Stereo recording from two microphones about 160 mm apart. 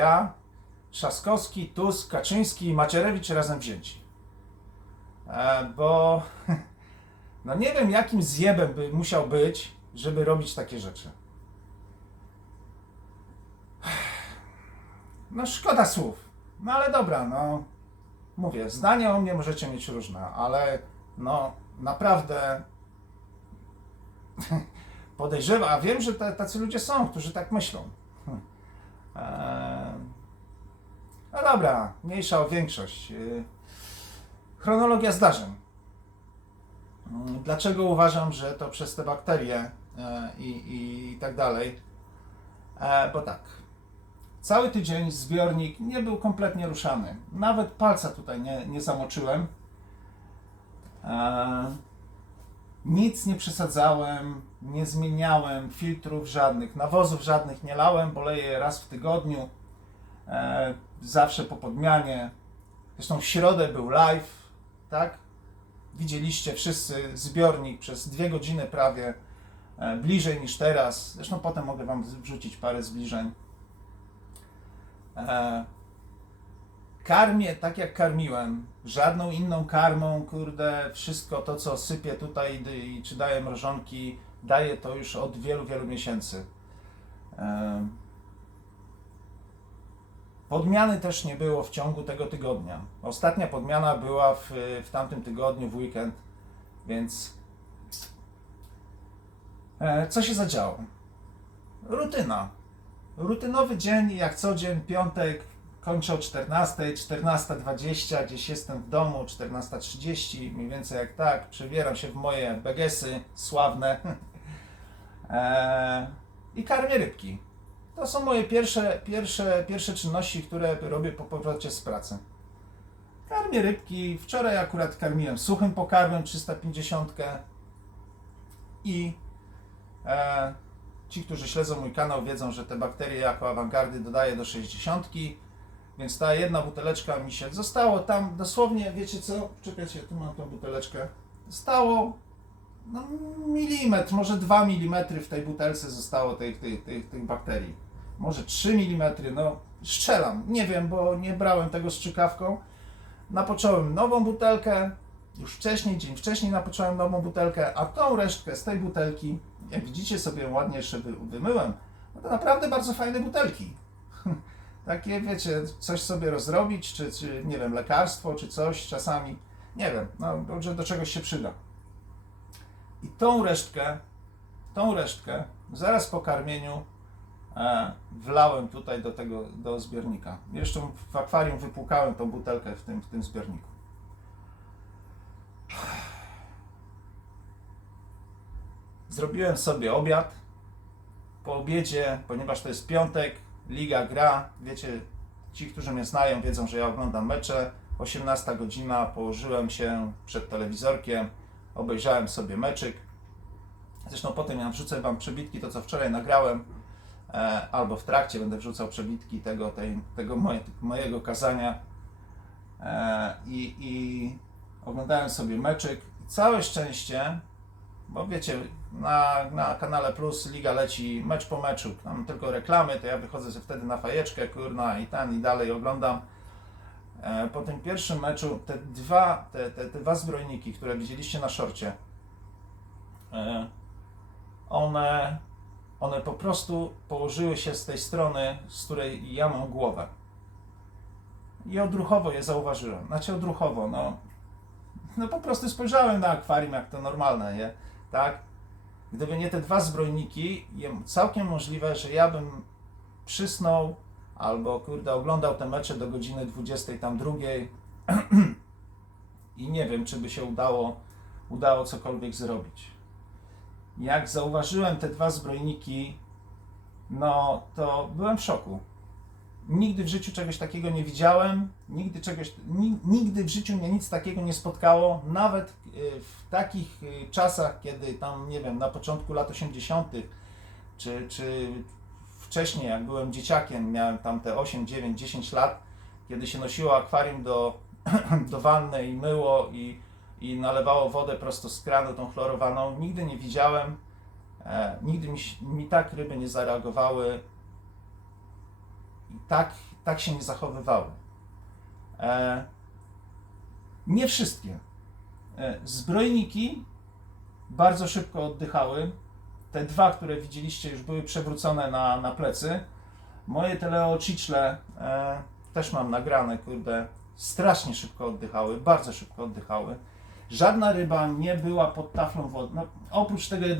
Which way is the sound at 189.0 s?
35° right (ahead or behind).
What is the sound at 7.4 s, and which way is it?
Speech, 35° right (ahead or behind).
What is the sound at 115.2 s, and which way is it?
Speech, 20° right (ahead or behind).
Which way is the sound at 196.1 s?
30° right (ahead or behind).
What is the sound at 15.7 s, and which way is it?
A man's voice, 30° right (ahead or behind).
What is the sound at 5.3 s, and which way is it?
Speech, 35° right (ahead or behind).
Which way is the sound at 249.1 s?
35° right (ahead or behind).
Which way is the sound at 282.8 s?
35° right (ahead or behind).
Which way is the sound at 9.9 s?
30° right (ahead or behind).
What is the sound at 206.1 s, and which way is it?
Speech, 40° right (ahead or behind).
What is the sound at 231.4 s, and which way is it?
Speech, 30° right (ahead or behind).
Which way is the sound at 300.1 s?
30° right (ahead or behind).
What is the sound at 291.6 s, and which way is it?
Speech, 30° right (ahead or behind).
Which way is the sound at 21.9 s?
35° right (ahead or behind).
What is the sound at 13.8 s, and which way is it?
Gasp, 35° right (ahead or behind).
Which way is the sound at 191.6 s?
35° right (ahead or behind).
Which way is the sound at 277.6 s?
35° right (ahead or behind).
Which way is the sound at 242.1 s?
30° right (ahead or behind).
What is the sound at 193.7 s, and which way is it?
Speech, 30° right (ahead or behind).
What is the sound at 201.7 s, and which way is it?
Speech, 35° right (ahead or behind).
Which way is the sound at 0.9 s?
30° right (ahead or behind).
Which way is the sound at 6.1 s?
40° right (ahead or behind).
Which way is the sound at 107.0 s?
35° right (ahead or behind).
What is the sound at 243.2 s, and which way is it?
Speech, 20° right (ahead or behind).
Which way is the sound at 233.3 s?
35° right (ahead or behind).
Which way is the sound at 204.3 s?
40° right (ahead or behind).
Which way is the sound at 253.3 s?
25° right (ahead or behind).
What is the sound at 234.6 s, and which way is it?
Speech, 35° right (ahead or behind).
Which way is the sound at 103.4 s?
35° right (ahead or behind).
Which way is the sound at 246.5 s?
20° right (ahead or behind).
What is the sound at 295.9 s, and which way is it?
Speech, 35° right (ahead or behind).